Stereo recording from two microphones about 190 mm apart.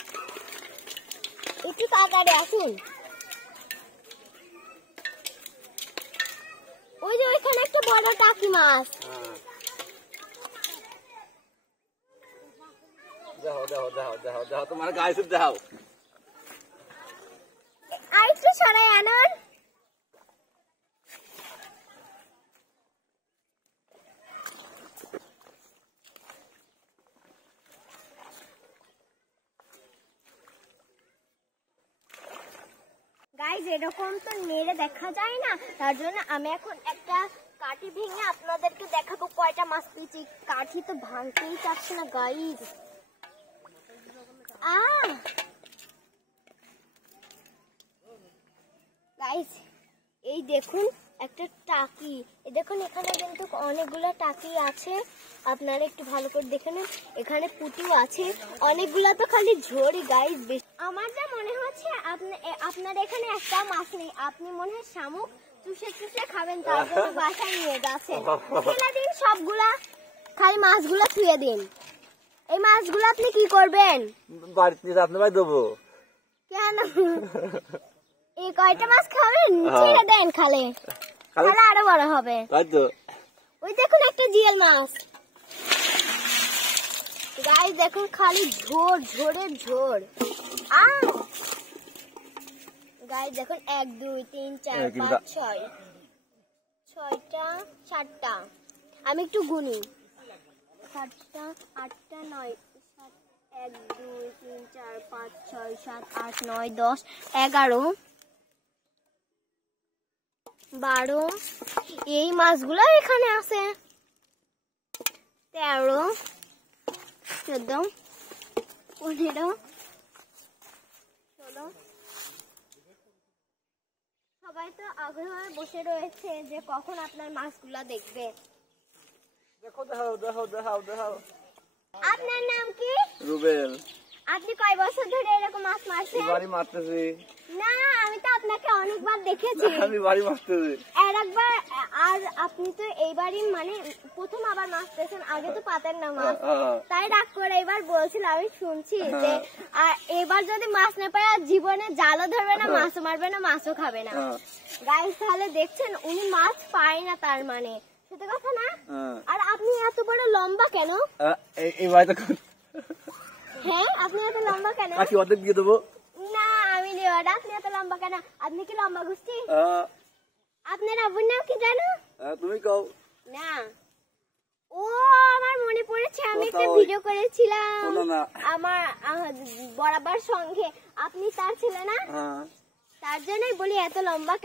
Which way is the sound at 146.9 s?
10° right (ahead or behind).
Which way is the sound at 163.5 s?
25° right (ahead or behind).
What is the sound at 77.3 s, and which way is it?
A man's voice, 10° left (ahead or behind).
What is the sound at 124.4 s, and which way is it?
Speech, 5° right (ahead or behind).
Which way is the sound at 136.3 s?
10° left (ahead or behind).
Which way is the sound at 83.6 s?
15° right (ahead or behind).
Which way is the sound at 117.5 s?
5° left (ahead or behind).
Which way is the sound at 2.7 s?
10° left (ahead or behind).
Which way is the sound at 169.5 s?
5° left (ahead or behind).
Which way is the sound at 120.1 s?
20° right (ahead or behind).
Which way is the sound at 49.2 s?
25° left (ahead or behind).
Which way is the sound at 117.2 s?
5° right (ahead or behind).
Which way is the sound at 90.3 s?
25° right (ahead or behind).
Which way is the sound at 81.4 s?
10° right (ahead or behind).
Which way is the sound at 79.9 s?
25° right (ahead or behind).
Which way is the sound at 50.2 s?
30° left (ahead or behind).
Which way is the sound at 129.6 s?
5° left (ahead or behind).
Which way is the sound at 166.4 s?
5° right (ahead or behind).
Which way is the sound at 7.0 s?
25° left (ahead or behind).